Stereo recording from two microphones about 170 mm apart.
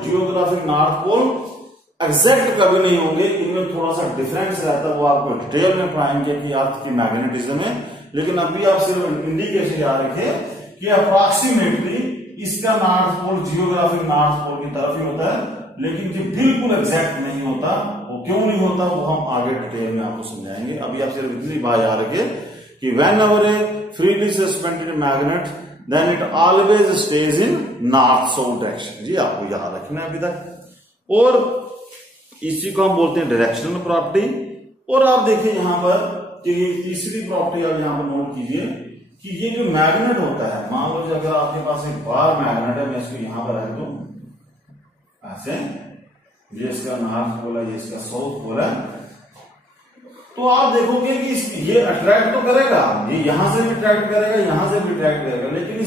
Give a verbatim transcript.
Geographic north pole exact कभी नहीं होंगे, इनमें थोड़ा सा डिफरेंस रहता है, वो आपको डिटेल में पढ़ाएंगे कि अर्थ की मैग्नेटिज्म है। लेकिन अभी आप सिर्फ इंडिकेशन याद रखें कि अप्रॉक्सीमेटली इसका north pole geographic north pole की तरफ ही होता है, लेकिन ये बिल्कुल एग्जैक्ट नहीं होता। वो क्यों नहीं होता वो हम आगे डिटेल में आपको समझाएंगे। अभी आप सिर्फ इतनी बात याद रखें कि when ever A freely suspended magnet then it always stage in north south direction. जी आपको याद रखना है अभी तक। और इसी को हम बोलते हैं डायरेक्शनल प्रॉपर्टी। और आप देखिए यहां पर कि तीसरी प्रॉपर्टी आप यहां पर नोट कीजिए कि ये जो मैग्नेट होता है, मान लो अगर आपके पास एक बार मैग्नेट है, मैं इसको यहां पर रख दूं ऐसे, ये इसका नॉर्थ पोल है, ये इसका साउथ पोल है, तो आप देखोगे कि ये अट्रैक्ट तो करेगा, ये यहां से भी अट्रैक्ट करेगा, यहां से भी अट्रैक्ट करेगा, लेकिन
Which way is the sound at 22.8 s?
25° right (ahead or behind).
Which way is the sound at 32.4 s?
5° right (ahead or behind).